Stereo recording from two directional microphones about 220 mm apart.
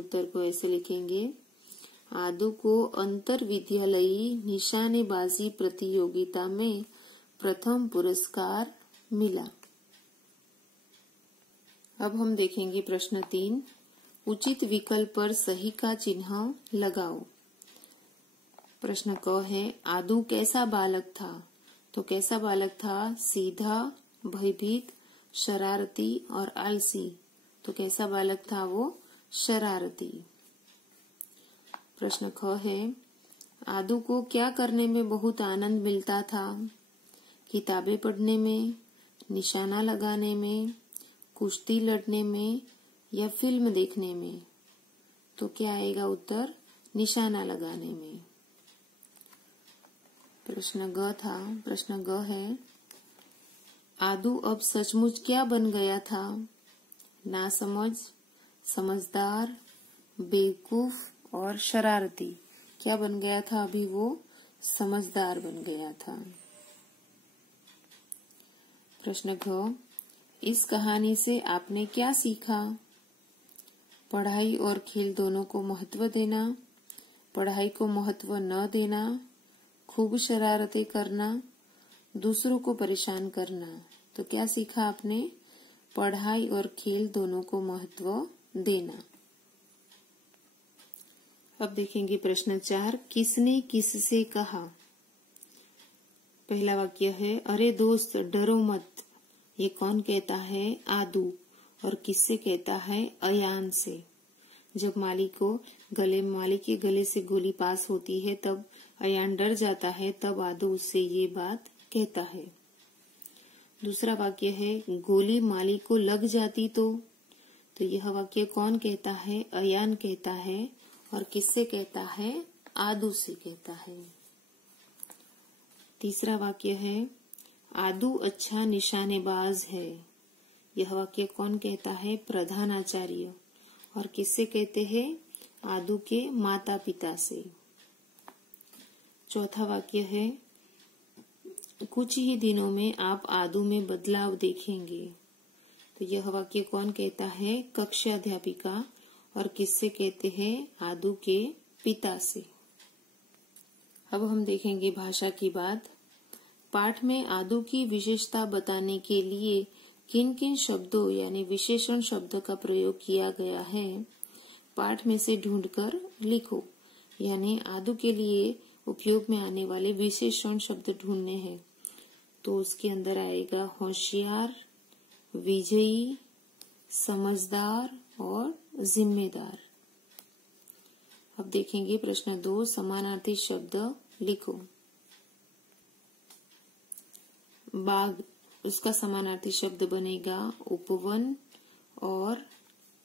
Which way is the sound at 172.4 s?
30° left (ahead or behind).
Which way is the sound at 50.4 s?
20° left (ahead or behind).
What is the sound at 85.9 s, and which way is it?
Speech, 20° left (ahead or behind).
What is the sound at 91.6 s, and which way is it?
Speech, 30° left (ahead or behind).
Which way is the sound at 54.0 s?
25° left (ahead or behind).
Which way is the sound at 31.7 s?
25° left (ahead or behind).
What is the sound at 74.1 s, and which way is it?
Speech, 20° left (ahead or behind).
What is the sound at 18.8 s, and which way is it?
Speech, 25° left (ahead or behind).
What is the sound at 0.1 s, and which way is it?
Speech, 25° left (ahead or behind).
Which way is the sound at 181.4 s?
25° left (ahead or behind).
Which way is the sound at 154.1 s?
20° left (ahead or behind).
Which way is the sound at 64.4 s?
20° left (ahead or behind).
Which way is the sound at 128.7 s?
30° left (ahead or behind).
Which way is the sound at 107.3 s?
30° left (ahead or behind).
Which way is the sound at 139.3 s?
30° left (ahead or behind).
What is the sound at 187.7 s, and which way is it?
Speech, 30° left (ahead or behind).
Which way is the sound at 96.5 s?
30° left (ahead or behind).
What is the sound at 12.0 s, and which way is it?
Speech, 20° left (ahead or behind).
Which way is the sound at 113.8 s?
30° left (ahead or behind).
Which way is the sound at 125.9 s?
30° left (ahead or behind).